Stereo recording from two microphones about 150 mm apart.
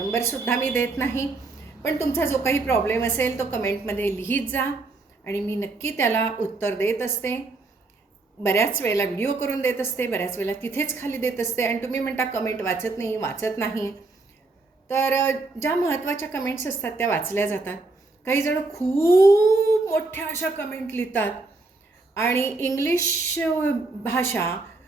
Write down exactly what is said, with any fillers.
नंबरसुद्धा मी देत नाही, पण तुमचा जो काही प्रॉब्लेम असेल तो कमेंटमध्ये लिहित जा आणि मी नक्की त्याला उत्तर देत असते. बऱ्याच वेळेला व्हिडिओ करून देत असते, बऱ्याच वेळेला तिथेच खाली देत असते. आणि तुम्ही म्हणता कमेंट वाचत नाही वाचत नाही, तर ज्या महत्त्वाच्या कमेंट्स असतात त्या वाचल्या जातात. काही जण खूप मोठ्या अशा कमेंट लिहितात आणि इंग्लिश भाषा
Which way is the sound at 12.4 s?
15° left (ahead or behind).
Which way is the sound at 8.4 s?
15° left (ahead or behind).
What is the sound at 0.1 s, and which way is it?
A woman's voice, 15° left (ahead or behind).